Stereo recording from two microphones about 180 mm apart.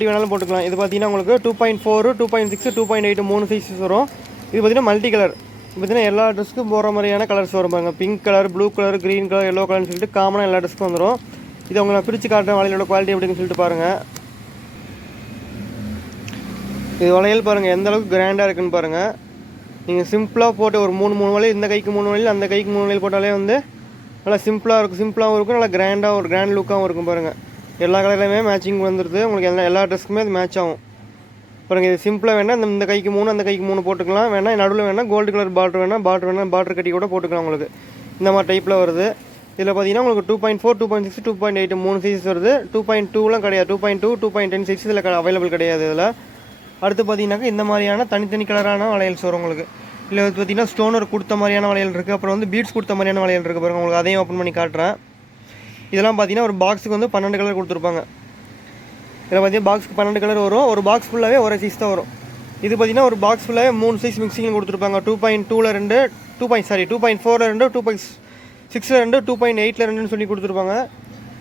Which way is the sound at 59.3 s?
10° left (ahead or behind).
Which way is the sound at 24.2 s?
5° left (ahead or behind).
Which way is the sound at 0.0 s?
5° left (ahead or behind).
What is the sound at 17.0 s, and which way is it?
Speech, centre (ahead or behind).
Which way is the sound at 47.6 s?
10° left (ahead or behind).